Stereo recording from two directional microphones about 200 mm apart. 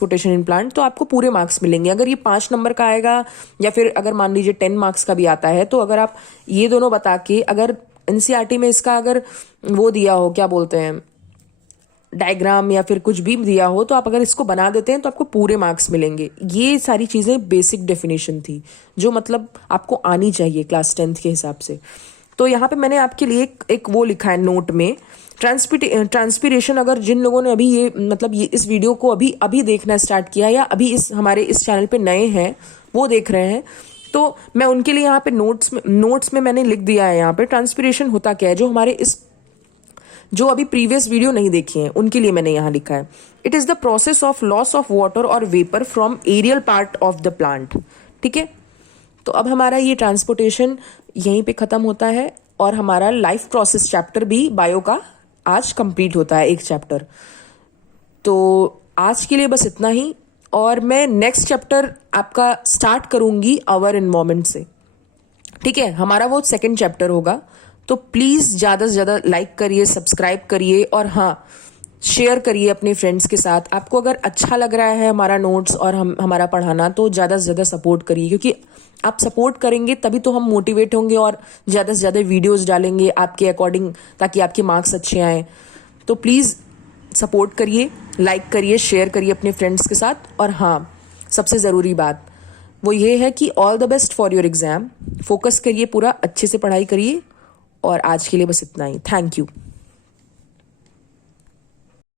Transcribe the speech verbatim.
Transportation in plant, तो आपको पूरे मार्क्स मिलेंगे। अगर ये पाँच नंबर का आएगा या फिर अगर मान लीजिए टेन मार्क्स का भी आता है, तो अगर आप ये दोनों बता के अगर एनसीईआरटी में इसका अगर वो दिया हो, क्या बोलते हैं, डायग्राम या फिर कुछ भी दिया हो, तो आप अगर इसको बना देते हैं तो आपको पूरे मार्क्स मिलेंगे। ये सारी चीज़ें बेसिक डेफिनेशन थी जो मतलब आपको आनी चाहिए क्लास टेंथ के हिसाब से। तो यहाँ पे मैंने आपके लिए एक, एक वो लिखा है नोट में, ट्रांसपिटे ट्रांसपीरेशन अगर जिन लोगों ने अभी ये मतलब ये इस वीडियो को अभी अभी देखना स्टार्ट किया या अभी इस हमारे इस चैनल पे नए हैं वो देख रहे हैं, तो मैं उनके लिए यहाँ पे नोट्स में नोट्स में मैंने लिख दिया है यहाँ पे ट्रांसपीरेशन होता क्या है। जो हमारे इस जो अभी प्रीवियस वीडियो नहीं देखी है उनके लिए मैंने यहाँ लिखा है, it is the process of loss of water और vapour from aerial part of the plant. ठीक है, तो अब हमारा ये ट्रांसपोर्टेशन यहीं पे खत्म होता है और हमारा लाइफ प्रोसेस चैप्टर भी बायो का आज कंप्लीट होता है, एक चैप्टर। तो आज के लिए बस इतना ही, और मैं नेक्स्ट चैप्टर आपका स्टार्ट करूंगी आवर एनवायरमेंट से। ठीक है, हमारा वो सेकंड चैप्टर होगा। तो प्लीज ज्यादा से ज्यादा लाइक करिए, सब्सक्राइब करिए और हाँ शेयर करिए अपने फ्रेंड्स के साथ। आपको अगर अच्छा लग रहा है हमारा नोट्स और हम हमारा पढ़ाना, तो ज्यादा से ज्यादा सपोर्ट करिए, क्योंकि आप सपोर्ट करेंगे तभी तो हम मोटिवेट होंगे और ज्यादा से ज्यादा वीडियोस डालेंगे आपके अकॉर्डिंग, ताकि आपके मार्क्स अच्छे आए। तो प्लीज सपोर्ट करिए, लाइक करिए, शेयर करिए अपने फ्रेंड्स के साथ। और हाँ, सबसे ज़रूरी बात वो ये है कि all the best for your exam. Focus करिए, पूरा अच्छे से पढ़ाई करिए। और आज के लिए बस इतना ही। Thank you.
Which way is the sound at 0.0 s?
40° left (ahead or behind).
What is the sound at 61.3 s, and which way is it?
A woman's voice, 40° left (ahead or behind).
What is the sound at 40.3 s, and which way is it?
Speech, 35° left (ahead or behind).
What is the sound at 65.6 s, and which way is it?
A woman's voice, 45° left (ahead or behind).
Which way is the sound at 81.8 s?
40° left (ahead or behind).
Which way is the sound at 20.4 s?
35° left (ahead or behind).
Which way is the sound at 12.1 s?
40° left (ahead or behind).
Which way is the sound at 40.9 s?
35° left (ahead or behind).